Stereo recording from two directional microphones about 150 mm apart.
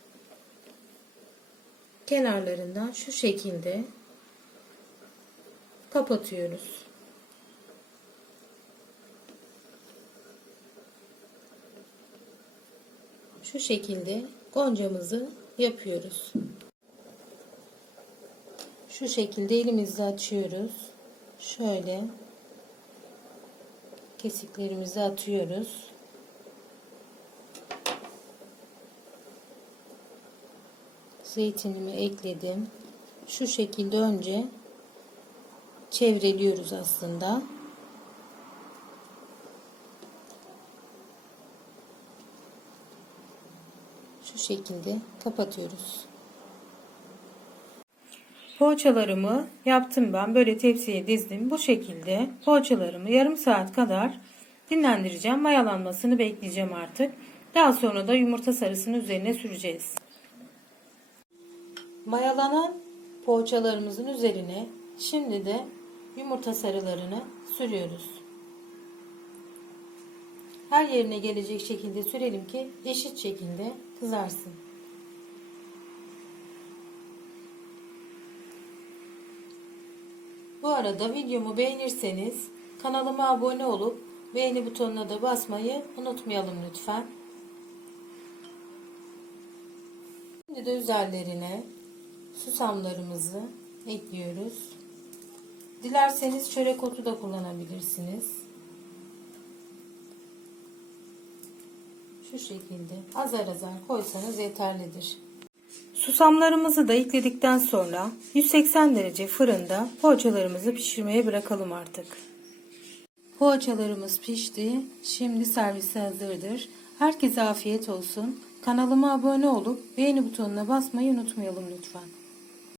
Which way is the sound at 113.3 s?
Centre (ahead or behind).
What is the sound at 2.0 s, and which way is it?
A woman's voice, 20° left (ahead or behind).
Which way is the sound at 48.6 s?
10° left (ahead or behind).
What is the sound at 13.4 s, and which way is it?
A woman's voice, 35° left (ahead or behind).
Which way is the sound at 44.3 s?
35° left (ahead or behind).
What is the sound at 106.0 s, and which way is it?
A woman's voice, centre (ahead or behind).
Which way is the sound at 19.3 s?
30° left (ahead or behind).